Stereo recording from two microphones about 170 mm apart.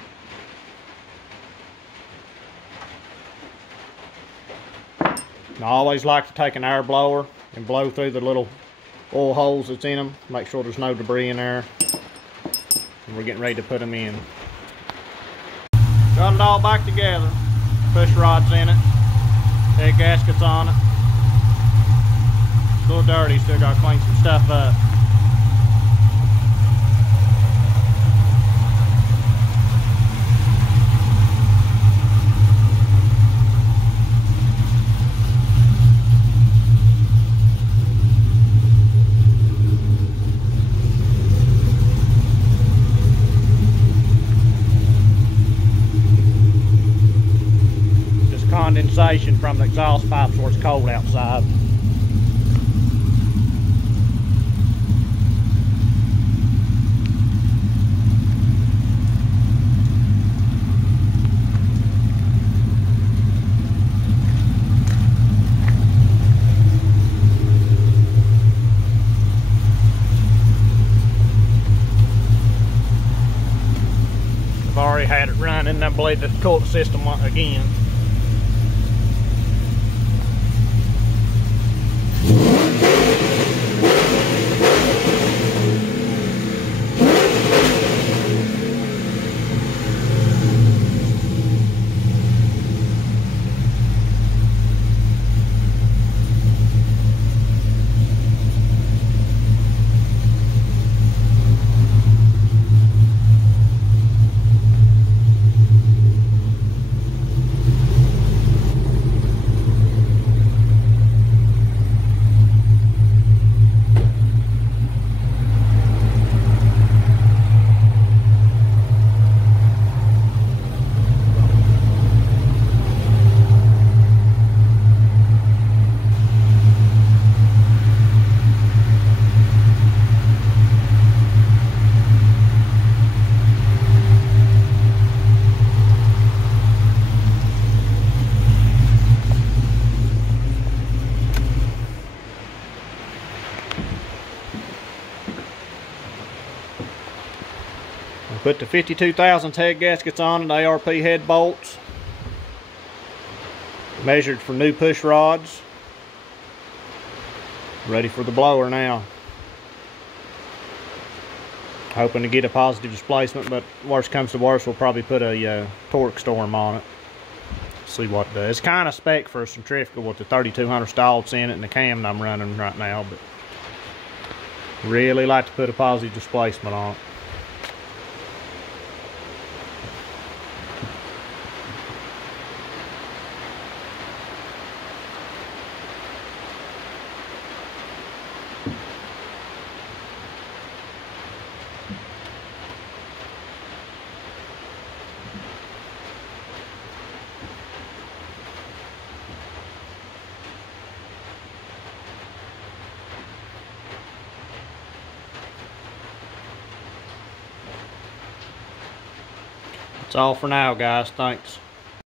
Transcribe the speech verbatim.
I always like to take an air blower and blow through the little oil holes that's in them. Make sure there's no debris in there. And we're getting ready to put them in. Got it all back together. Push rods in it. Head gaskets on it. It's a little dirty, still got to clean some stuff up. Condensation from the exhaust pipes where it's cold outside. I've already had it running and I believe the coolant system again. Put the fifty-two thousandths head gaskets on and A R P head bolts. Measured for new push rods. Ready for the blower now. Hoping to get a positive displacement, but worst comes to worst, we'll probably put a uh, torque storm on it. See what it does. It's kind of spec for a centrifugal with the thirty-two hundred stallets in it and the cam I'm running right now, but really like to put a positive displacement on it. That's all for now, guys. Thanks.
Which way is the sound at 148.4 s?
Centre (ahead or behind).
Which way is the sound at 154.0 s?
5° right (ahead or behind).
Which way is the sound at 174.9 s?
5° right (ahead or behind).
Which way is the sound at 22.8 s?
Centre (ahead or behind).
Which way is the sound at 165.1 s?
15° left (ahead or behind).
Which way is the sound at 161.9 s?
5° left (ahead or behind).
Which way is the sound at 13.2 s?
5° left (ahead or behind).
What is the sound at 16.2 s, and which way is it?
Speech, centre (ahead or behind).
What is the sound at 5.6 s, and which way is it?
Speech, 5° left (ahead or behind).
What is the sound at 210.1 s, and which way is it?
Speech, 5° left (ahead or behind).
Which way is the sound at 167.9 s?
25° left (ahead or behind).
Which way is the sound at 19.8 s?
Centre (ahead or behind).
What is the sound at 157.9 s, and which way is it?
Speech, 5° left (ahead or behind).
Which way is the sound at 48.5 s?
5° right (ahead or behind).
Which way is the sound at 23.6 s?
Centre (ahead or behind).